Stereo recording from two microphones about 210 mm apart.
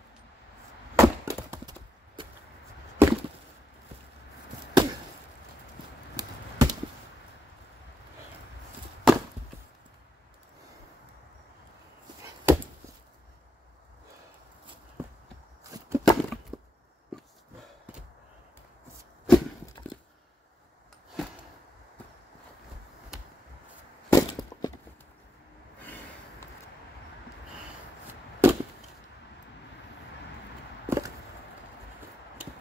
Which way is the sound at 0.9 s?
15° right (ahead or behind).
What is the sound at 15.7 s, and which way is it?
Chop, 15° right (ahead or behind).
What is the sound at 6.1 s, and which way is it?
Chop, 20° right (ahead or behind).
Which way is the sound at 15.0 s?
10° right (ahead or behind).